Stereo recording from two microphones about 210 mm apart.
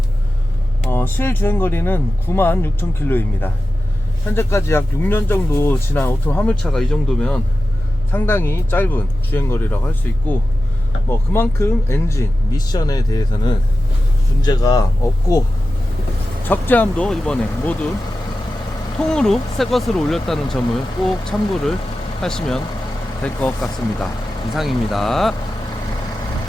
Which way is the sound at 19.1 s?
Centre (ahead or behind).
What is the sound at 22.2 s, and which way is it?
Speech, centre (ahead or behind).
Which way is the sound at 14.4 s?
20° left (ahead or behind).